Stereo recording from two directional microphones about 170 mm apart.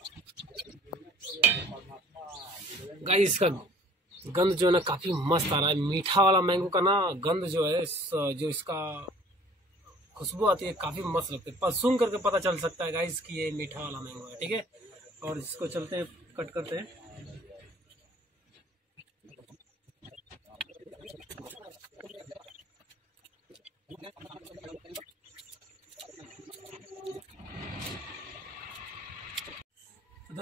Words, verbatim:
Guys इसका गंध जो है ना काफ़ी मस्त आ रहा है। मीठा वाला मैंगो का ना गंध जो है, जो इसका खुशबू आती है काफ़ी मस्त लगती है। पर सूंघ करके पता चल सकता है गाइस कि ये मीठा वाला मैंगो है, ठीक है। और इसको चलते हैं कट करते हैं।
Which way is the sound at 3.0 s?
40° right (ahead or behind).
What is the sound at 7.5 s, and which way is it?
Speech, 15° right (ahead or behind).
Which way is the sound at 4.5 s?
30° right (ahead or behind).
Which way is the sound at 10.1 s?
10° right (ahead or behind).